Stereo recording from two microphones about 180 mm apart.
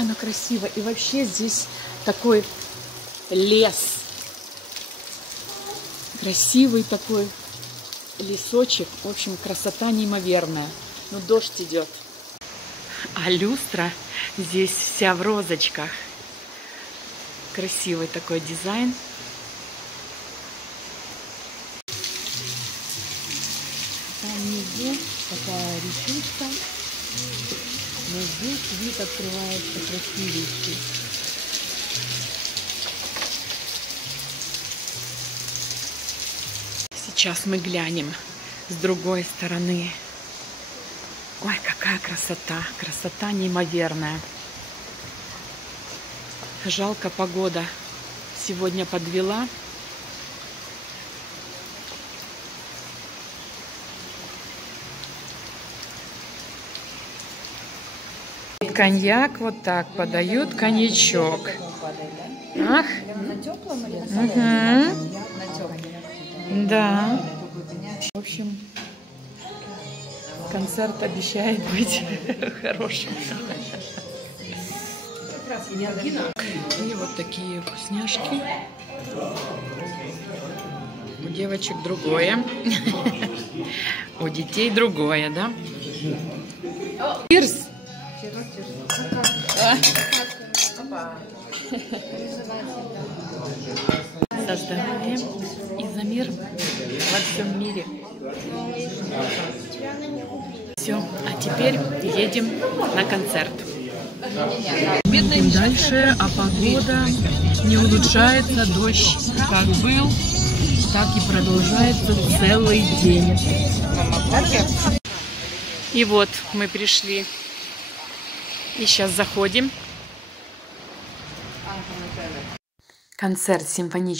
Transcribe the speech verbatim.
Она красиво. И вообще здесь такой лес. Красивый такой лесочек. В общем, красота неимоверная. Но дождь идет. А люстра здесь вся в розочках. Красивый такой дизайн. Там внизу такая речушка. Но здесь вид открывается красивейший. Сейчас мы глянем с другой стороны. Ой, какая красота! Красота неимоверная. Жалко, погода сегодня подвела. Коньяк вот так подают, коньячок. Ах. Угу. Да. В общем, концерт обещает быть хорошим. И вот такие вкусняшки. У девочек другое. У детей другое, да? Чирс! За здоровье и за мир во всем мире. Все, а теперь едем на концерт. Едем дальше, а погода не улучшается, дождь как был, так и продолжается целый день. И вот мы пришли. И сейчас заходим. Концерт симфонический.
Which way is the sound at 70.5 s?
20° right (ahead or behind).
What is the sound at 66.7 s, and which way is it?
Speech, 5° left (ahead or behind).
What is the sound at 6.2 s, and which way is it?
Speech, 30° left (ahead or behind).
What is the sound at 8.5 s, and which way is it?
Speech, 30° left (ahead or behind).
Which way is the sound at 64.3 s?
5° left (ahead or behind).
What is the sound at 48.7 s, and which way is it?
Speech, 10° right (ahead or behind).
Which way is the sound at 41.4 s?
10° left (ahead or behind).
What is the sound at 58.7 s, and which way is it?
A woman's voice, 15° left (ahead or behind).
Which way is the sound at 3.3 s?
30° left (ahead or behind).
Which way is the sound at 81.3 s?
Centre (ahead or behind).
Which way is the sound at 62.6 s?
20° left (ahead or behind).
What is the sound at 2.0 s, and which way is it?
Speech, 15° left (ahead or behind).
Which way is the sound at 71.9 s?
Centre (ahead or behind).